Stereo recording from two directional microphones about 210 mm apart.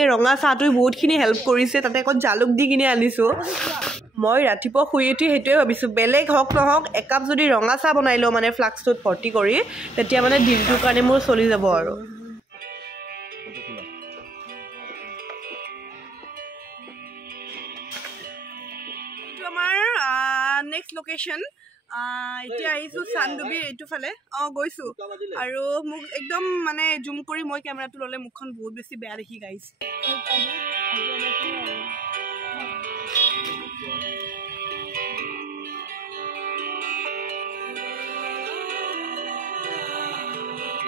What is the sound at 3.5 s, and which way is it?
A woman's voice, 5° left (ahead or behind).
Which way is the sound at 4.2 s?
10° right (ahead or behind).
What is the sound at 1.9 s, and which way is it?
Speech, 15° right (ahead or behind).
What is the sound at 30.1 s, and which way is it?
Music, 45° right (ahead or behind).